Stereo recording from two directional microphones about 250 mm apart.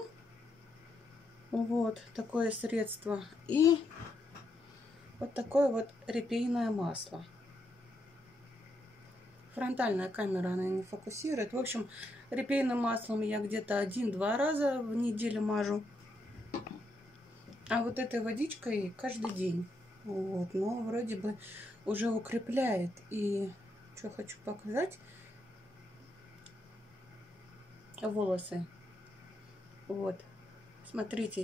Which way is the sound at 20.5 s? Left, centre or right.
Centre.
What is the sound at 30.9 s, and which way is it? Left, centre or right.
Speech, centre.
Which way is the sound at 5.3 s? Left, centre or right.
Centre.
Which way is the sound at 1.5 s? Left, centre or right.
Centre.